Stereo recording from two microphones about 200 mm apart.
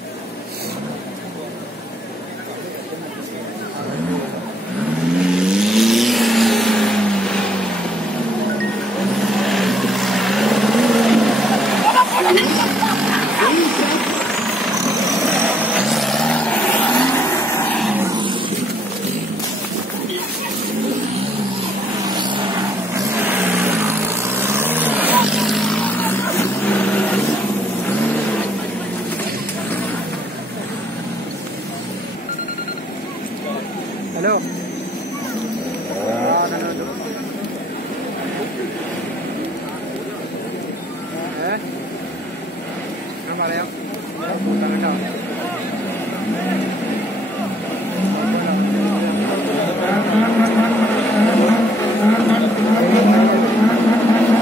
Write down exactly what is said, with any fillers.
Hello. Ah, nanonood. Eh? Ano പറയാം? കണ്ടോ?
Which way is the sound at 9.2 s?
Centre (ahead or behind).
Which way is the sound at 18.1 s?
25° right (ahead or behind).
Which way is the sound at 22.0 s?
20° right (ahead or behind).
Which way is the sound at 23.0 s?
10° right (ahead or behind).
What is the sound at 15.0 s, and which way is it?
Vehicle, 10° right (ahead or behind).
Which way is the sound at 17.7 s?
Centre (ahead or behind).